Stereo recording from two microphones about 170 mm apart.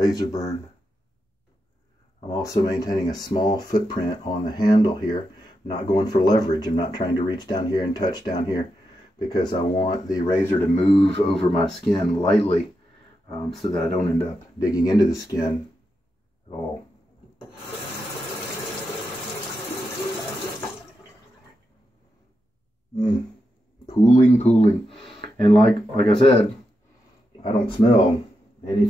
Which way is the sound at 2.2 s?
20° left (ahead or behind).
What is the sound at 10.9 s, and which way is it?
Speech, 35° left (ahead or behind).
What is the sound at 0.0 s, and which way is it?
Speech, 20° left (ahead or behind).